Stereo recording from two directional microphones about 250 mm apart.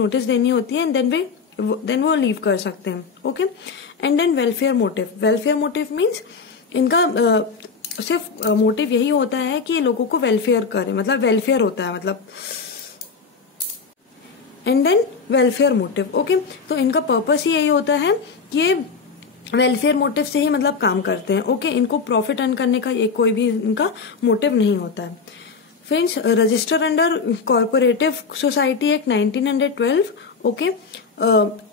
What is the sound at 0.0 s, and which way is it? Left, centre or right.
Speech, left.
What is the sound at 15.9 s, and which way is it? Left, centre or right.
A woman's voice, left.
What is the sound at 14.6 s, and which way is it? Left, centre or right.
Speech, left.